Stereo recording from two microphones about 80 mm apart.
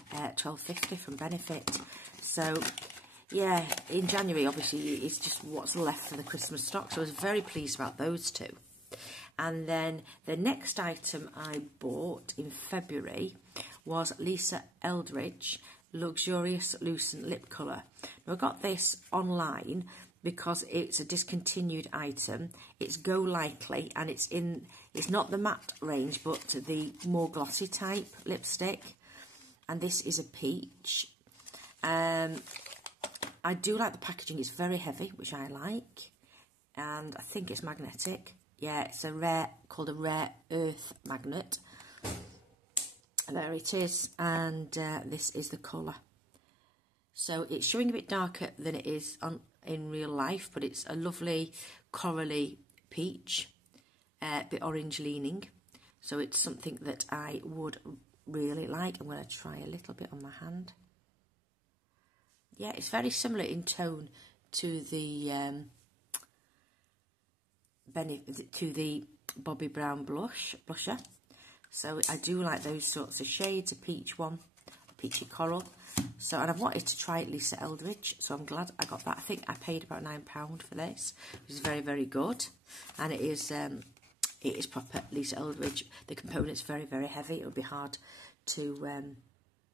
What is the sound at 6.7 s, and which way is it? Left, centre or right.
Speech, centre.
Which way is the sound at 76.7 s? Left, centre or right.
Right.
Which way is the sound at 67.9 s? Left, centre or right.
Right.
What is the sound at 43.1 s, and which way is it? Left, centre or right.
Speech, right.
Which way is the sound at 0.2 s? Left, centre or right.
Right.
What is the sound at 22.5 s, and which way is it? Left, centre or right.
Speech, right.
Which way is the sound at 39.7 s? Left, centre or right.
Right.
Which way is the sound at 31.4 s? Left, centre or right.
Right.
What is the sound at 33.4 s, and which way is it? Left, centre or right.
Speech, right.